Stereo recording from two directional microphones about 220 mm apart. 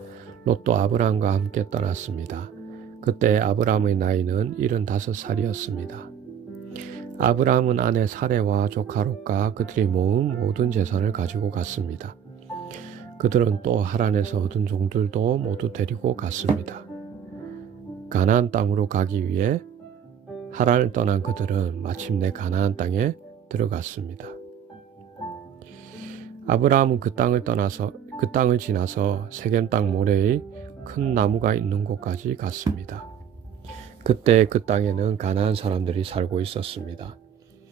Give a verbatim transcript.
롯도 아브람과 함께 떠났습니다. 그때 아브람의 나이는 일흔다섯 살이었습니다. 아브람은 아내 사레와 조카 롯과 그들이 모은 모든 재산을 가지고 갔습니다. 그들은 또 하란에서 얻은 종들도 모두 데리고 갔습니다. 가나안 땅으로 가기 위해 하란을 떠난 그들은 마침내 가나안 땅에 들어갔습니다. 아브라함은 그 땅을 떠나서 그 땅을 지나서 세겜 땅 모래의 큰 나무가 있는 곳까지 갔습니다. 그때 그 땅에는 가나안 사람들이 살고 있었습니다.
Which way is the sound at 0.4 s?
35° right (ahead or behind).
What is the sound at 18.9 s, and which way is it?
Speech, 35° right (ahead or behind).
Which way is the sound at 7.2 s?
40° right (ahead or behind).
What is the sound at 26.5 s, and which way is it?
Speech, 40° right (ahead or behind).